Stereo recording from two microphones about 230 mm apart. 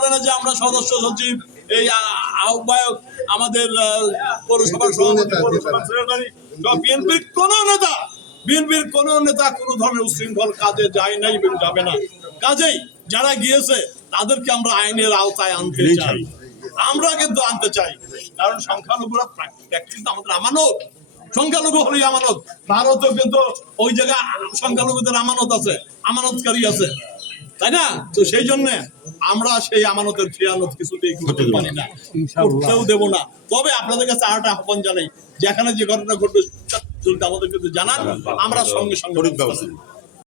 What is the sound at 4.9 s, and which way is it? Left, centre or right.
A man's voice, left.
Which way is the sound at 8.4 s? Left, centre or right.
Left.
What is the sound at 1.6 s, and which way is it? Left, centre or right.
A man's voice, left.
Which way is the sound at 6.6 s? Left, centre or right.
Left.